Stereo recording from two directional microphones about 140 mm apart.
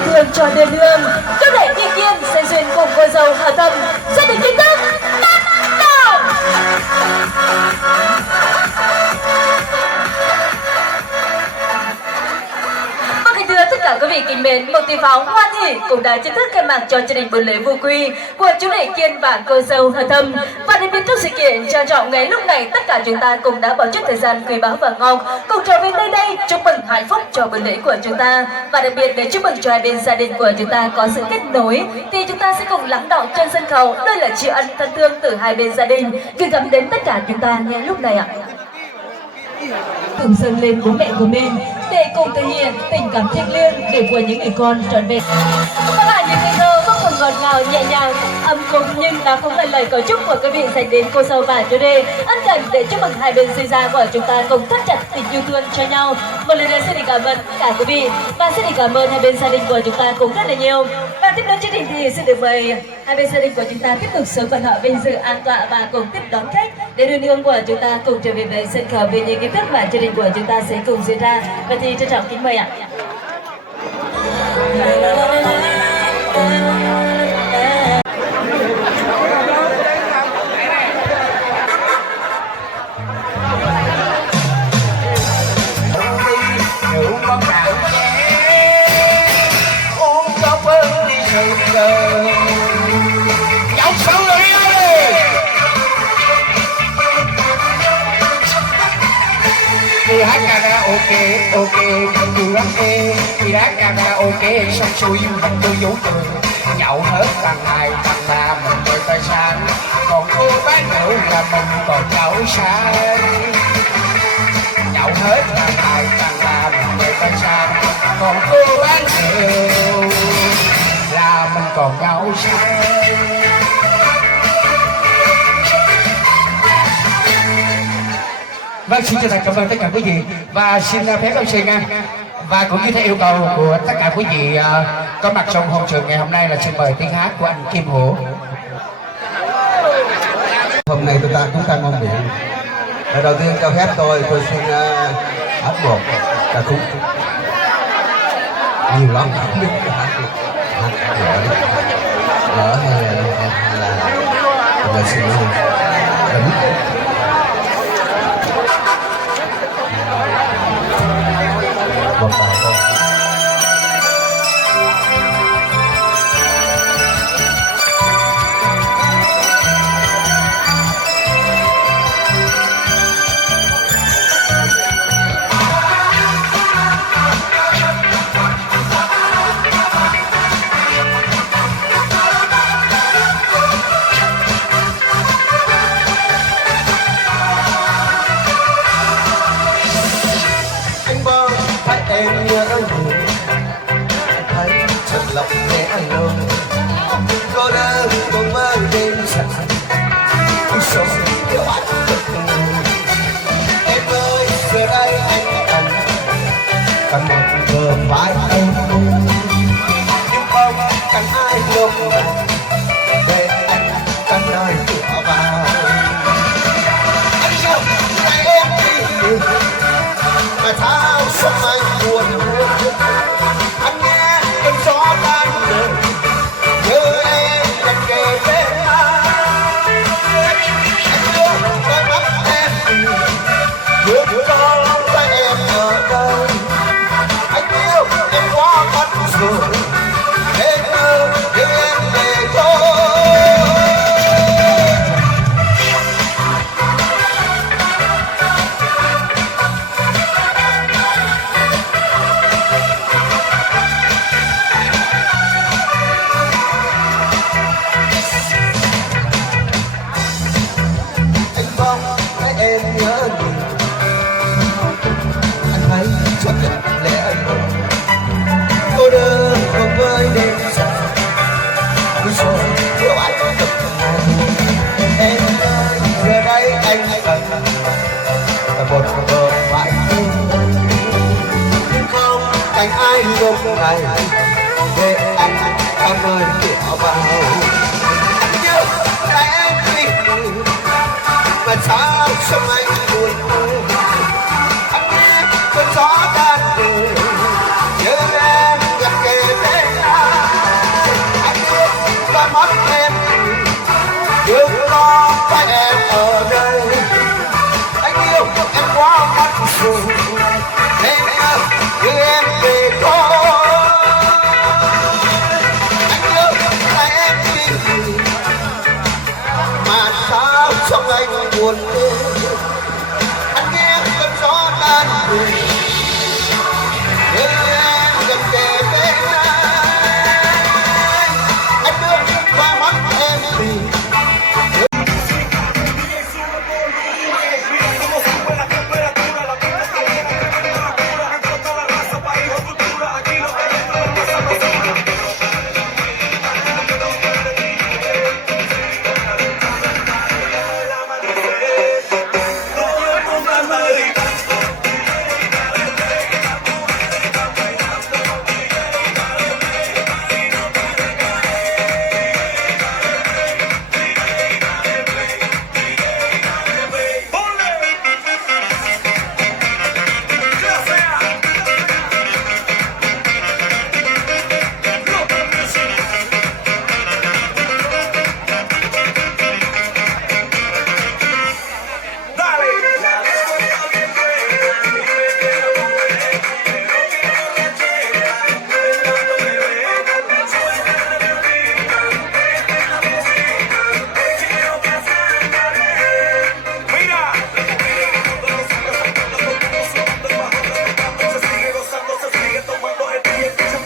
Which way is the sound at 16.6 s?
30° left (ahead or behind).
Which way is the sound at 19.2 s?
25° left (ahead or behind).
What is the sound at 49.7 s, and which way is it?
Speech, 35° left (ahead or behind).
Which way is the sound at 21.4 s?
30° left (ahead or behind).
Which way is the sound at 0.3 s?
30° left (ahead or behind).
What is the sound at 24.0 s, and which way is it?
A woman's voice, 30° left (ahead or behind).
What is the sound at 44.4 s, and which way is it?
Speech, 35° left (ahead or behind).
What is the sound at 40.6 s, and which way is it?
A woman's voice, 30° left (ahead or behind).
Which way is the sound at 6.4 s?
30° left (ahead or behind).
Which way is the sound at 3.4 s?
30° left (ahead or behind).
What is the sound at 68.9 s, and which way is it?
A woman's voice, 70° left (ahead or behind).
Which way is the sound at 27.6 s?
30° left (ahead or behind).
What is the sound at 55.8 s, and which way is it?
Speech, 40° left (ahead or behind).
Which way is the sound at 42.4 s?
35° left (ahead or behind).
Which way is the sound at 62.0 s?
70° left (ahead or behind).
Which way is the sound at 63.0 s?
80° left.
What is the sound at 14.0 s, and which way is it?
A woman's voice, 30° left (ahead or behind).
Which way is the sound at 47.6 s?
35° left (ahead or behind).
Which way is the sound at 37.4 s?
30° left (ahead or behind).